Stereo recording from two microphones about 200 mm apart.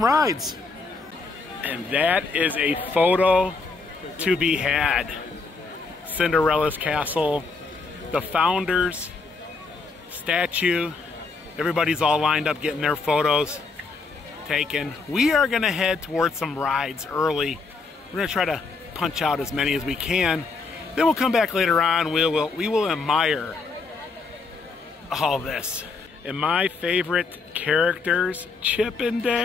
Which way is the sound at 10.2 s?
5° right (ahead or behind).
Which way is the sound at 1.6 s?
10° right (ahead or behind).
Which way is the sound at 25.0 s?
Centre (ahead or behind).